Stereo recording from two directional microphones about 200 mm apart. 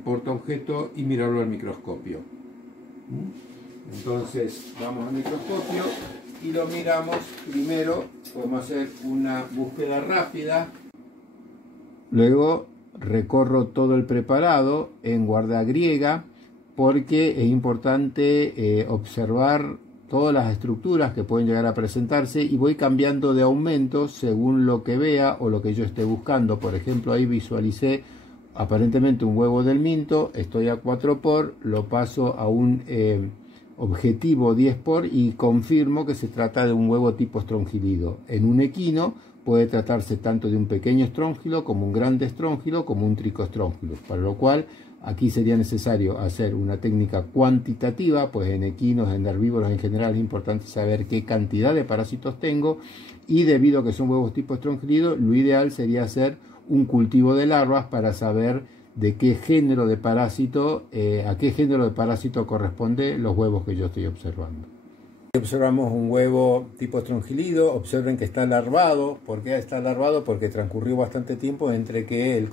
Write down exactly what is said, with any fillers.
portaobjeto y mirarlo al microscopio. Entonces vamos al microscopio y lo miramos. Primero podemos hacer una búsqueda rápida, luego recorro todo el preparado en guarda griega porque es importante eh, observar todas las estructuras que pueden llegar a presentarse y voy cambiando de aumento según lo que vea o lo que yo esté buscando. Por ejemplo, ahí visualicé aparentemente un huevo del minto, estoy a cuatro por, lo paso a un eh, objetivo diez por y confirmo que se trata de un huevo tipo estrongilido. En un equino puede tratarse tanto de un pequeño estróngilo como un grande estróngilo como un tricoestróngilo, para lo cual aquí sería necesario hacer una técnica cuantitativa, pues en equinos, en herbívoros en general es importante saber qué cantidad de parásitos tengo y debido a que son huevos tipo estrongilido, lo ideal sería hacer un cultivo de larvas para saber de qué género de parásito, eh, a qué género de parásito corresponde los huevos que yo estoy observando. Observamos un huevo tipo estrongilido, observen que está larvado. ¿Por qué está larvado? Porque transcurrió bastante tiempo entre que el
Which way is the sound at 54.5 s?
20° left (ahead or behind).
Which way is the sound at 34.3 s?
25° left (ahead or behind).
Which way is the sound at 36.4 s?
25° left (ahead or behind).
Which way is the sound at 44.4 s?
20° left (ahead or behind).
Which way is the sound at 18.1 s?
25° left (ahead or behind).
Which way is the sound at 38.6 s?
25° left (ahead or behind).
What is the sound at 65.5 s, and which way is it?
Speech, 25° left (ahead or behind).